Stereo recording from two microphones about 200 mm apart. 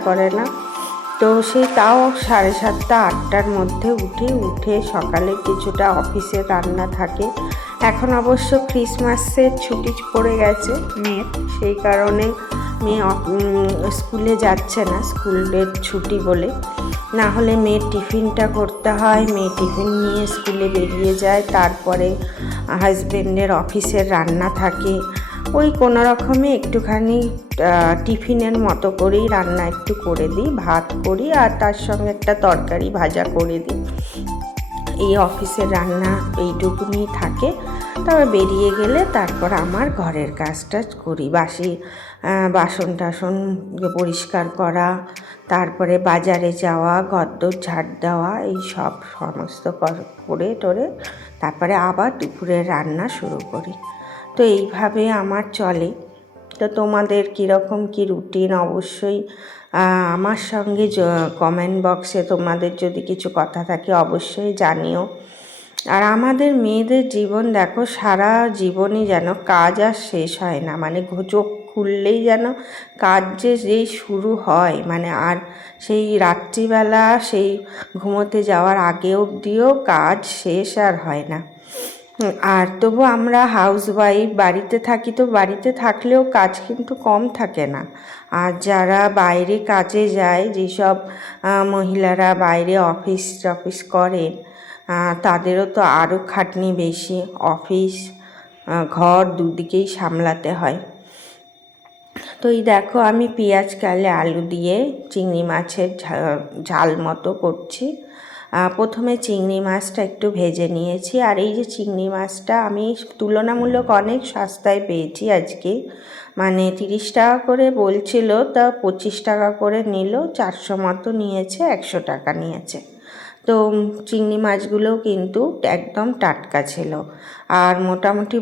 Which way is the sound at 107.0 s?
5° right (ahead or behind).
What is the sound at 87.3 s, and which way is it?
A woman's voice, centre (ahead or behind).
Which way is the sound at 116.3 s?
15° right (ahead or behind).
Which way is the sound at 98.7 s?
15° right (ahead or behind).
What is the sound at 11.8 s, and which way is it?
Speech, centre (ahead or behind).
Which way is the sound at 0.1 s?
10° right (ahead or behind).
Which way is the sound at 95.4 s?
5° right (ahead or behind).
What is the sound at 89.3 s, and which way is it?
A woman's voice, centre (ahead or behind).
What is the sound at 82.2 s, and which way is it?
A woman's voice, 10° right (ahead or behind).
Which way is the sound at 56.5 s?
5° right (ahead or behind).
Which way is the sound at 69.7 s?
Centre (ahead or behind).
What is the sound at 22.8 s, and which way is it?
A woman's voice, centre (ahead or behind).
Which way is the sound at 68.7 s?
10° right (ahead or behind).